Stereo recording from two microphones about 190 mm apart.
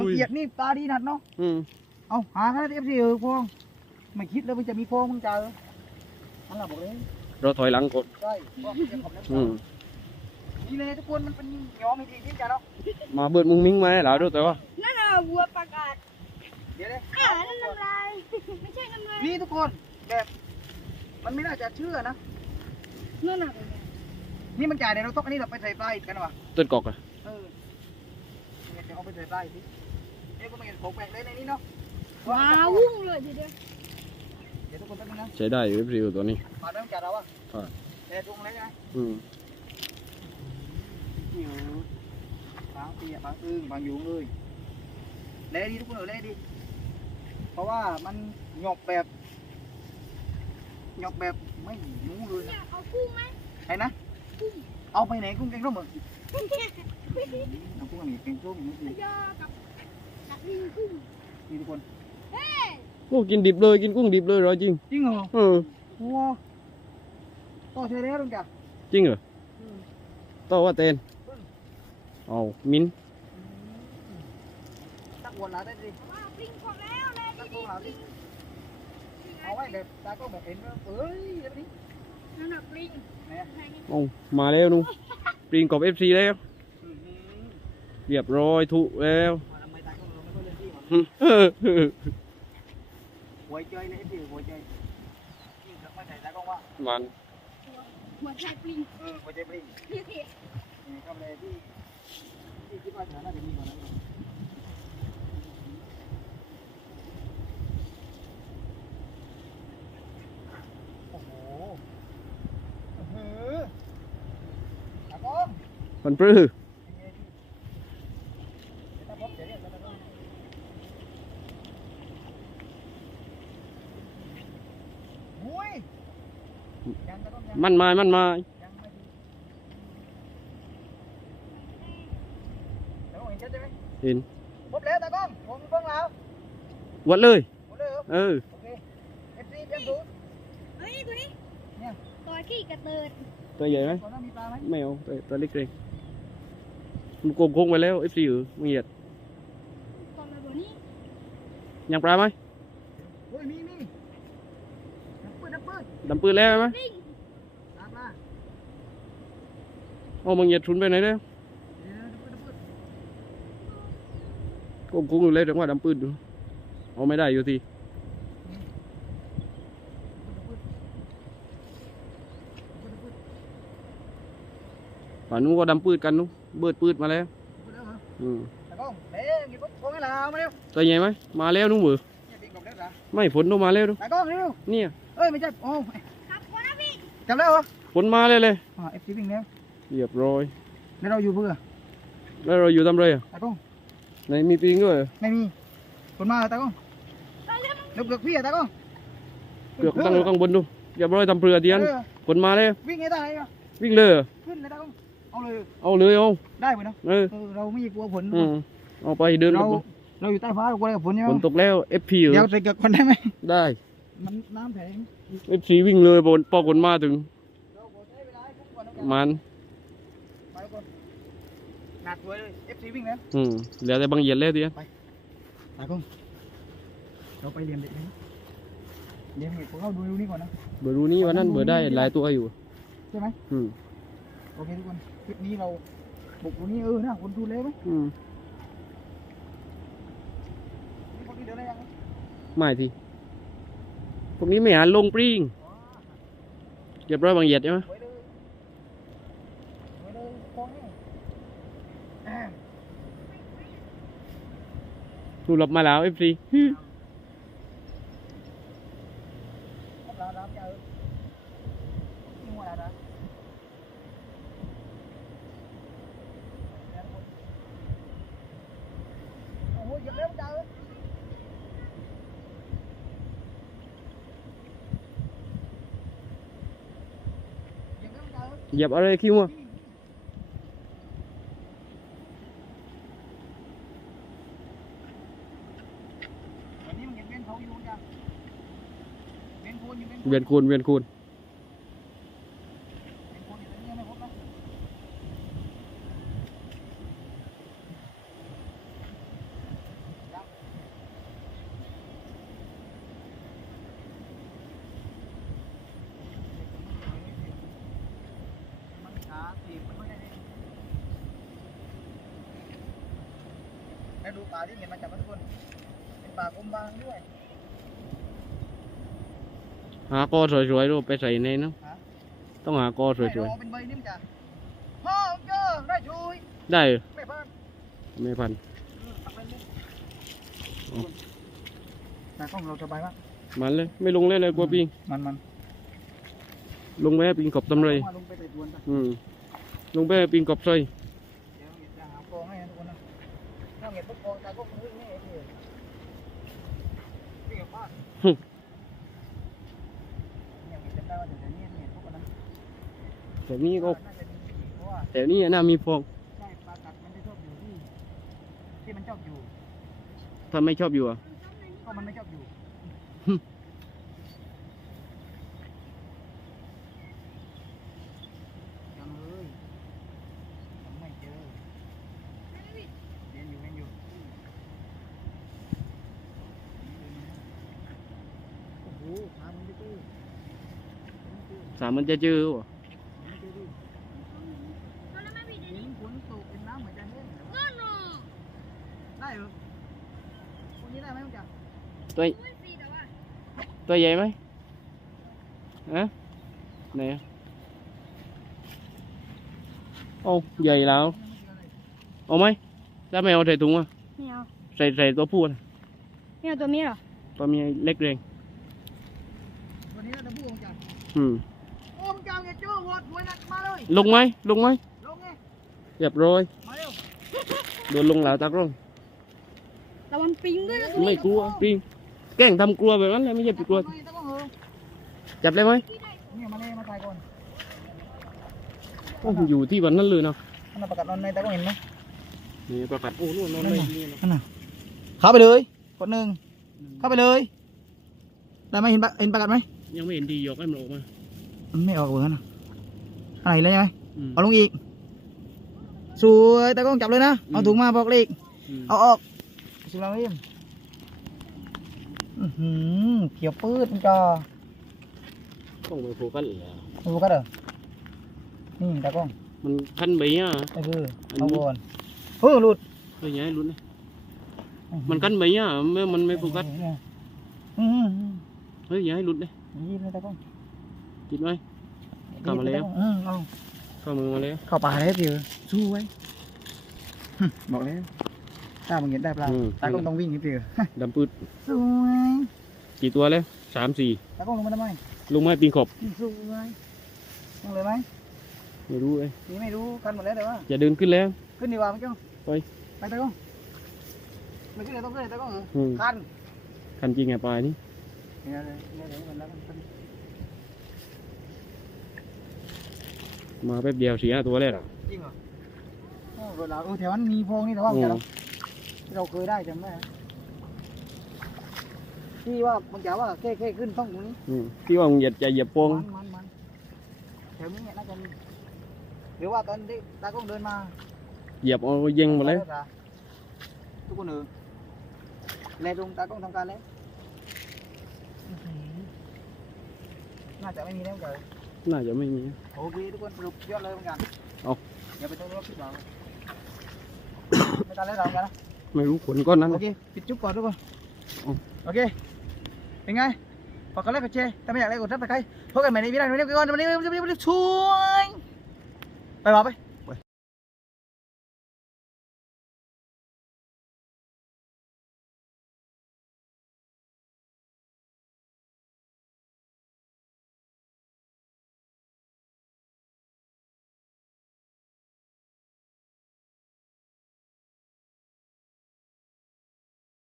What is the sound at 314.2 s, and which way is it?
Speech, centre (ahead or behind).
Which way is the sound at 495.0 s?
15° right (ahead or behind).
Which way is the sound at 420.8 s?
25° left (ahead or behind).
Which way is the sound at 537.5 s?
15° left (ahead or behind).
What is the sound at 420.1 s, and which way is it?
Speech, 45° right (ahead or behind).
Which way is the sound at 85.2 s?
5° left (ahead or behind).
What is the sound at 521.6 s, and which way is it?
Speech, 20° left (ahead or behind).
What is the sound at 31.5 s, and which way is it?
Speech, centre (ahead or behind).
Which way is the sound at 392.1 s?
35° right (ahead or behind).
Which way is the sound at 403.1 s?
5° right (ahead or behind).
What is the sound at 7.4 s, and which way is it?
Speech, 10° left (ahead or behind).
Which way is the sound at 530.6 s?
5° right (ahead or behind).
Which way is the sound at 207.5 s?
Centre (ahead or behind).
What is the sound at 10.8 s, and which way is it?
Speech, 5° left (ahead or behind).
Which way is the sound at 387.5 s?
60° right (ahead or behind).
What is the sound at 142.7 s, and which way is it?
Speech, 45° left (ahead or behind).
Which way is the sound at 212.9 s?
35° right (ahead or behind).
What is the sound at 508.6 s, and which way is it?
Slosh, centre (ahead or behind).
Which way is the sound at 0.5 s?
15° right (ahead or behind).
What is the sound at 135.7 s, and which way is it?
Vehicle, 5° left (ahead or behind).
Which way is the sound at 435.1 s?
30° right (ahead or behind).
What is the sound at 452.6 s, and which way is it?
Speech, centre (ahead or behind).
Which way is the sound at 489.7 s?
5° right (ahead or behind).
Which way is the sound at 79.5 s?
Centre (ahead or behind).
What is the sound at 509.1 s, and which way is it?
Speech, 10° left (ahead or behind).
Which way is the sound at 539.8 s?
20° left (ahead or behind).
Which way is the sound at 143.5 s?
25° left (ahead or behind).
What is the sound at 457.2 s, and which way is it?
Speech, 15° left (ahead or behind).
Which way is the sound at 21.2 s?
Centre (ahead or behind).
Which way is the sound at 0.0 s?
5° right (ahead or behind).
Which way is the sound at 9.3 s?
5° left (ahead or behind).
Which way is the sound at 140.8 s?
55° left (ahead or behind).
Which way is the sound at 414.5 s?
20° left (ahead or behind).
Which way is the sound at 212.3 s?
60° right (ahead or behind).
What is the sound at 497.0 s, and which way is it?
Speech, 15° left (ahead or behind).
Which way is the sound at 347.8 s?
10° left (ahead or behind).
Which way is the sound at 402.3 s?
10° left (ahead or behind).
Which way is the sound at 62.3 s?
50° left (ahead or behind).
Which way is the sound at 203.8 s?
10° left (ahead or behind).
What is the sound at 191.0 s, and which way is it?
Speech, 10° left (ahead or behind).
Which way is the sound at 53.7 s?
Centre (ahead or behind).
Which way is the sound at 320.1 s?
Centre (ahead or behind).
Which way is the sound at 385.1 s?
65° right (ahead or behind).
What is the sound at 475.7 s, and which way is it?
Speech, centre (ahead or behind).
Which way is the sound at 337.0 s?
10° left (ahead or behind).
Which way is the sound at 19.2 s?
5° right (ahead or behind).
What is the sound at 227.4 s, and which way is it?
Speech, 60° right (ahead or behind).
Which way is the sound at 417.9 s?
5° left (ahead or behind).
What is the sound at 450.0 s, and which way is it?
Speech, 5° right (ahead or behind).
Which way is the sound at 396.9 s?
10° right (ahead or behind).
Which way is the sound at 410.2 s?
50° left (ahead or behind).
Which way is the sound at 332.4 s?
Centre (ahead or behind).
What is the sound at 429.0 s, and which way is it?
Speech, 15° left (ahead or behind).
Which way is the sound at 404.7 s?
10° left (ahead or behind).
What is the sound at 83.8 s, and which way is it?
Speech, 20° left (ahead or behind).